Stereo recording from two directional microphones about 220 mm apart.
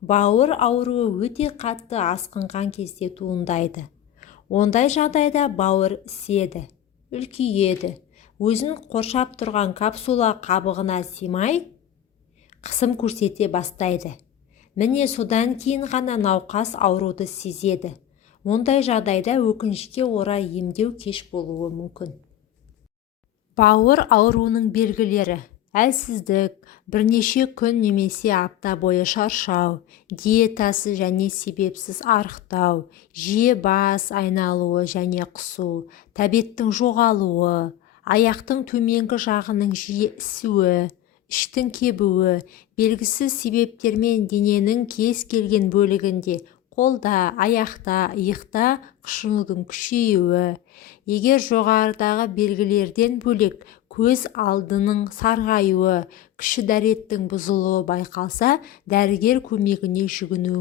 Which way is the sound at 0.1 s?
30° left (ahead or behind).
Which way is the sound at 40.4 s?
40° left (ahead or behind).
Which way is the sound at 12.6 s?
30° left (ahead or behind).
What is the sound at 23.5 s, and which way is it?
A woman's voice, 40° left (ahead or behind).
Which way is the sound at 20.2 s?
30° left (ahead or behind).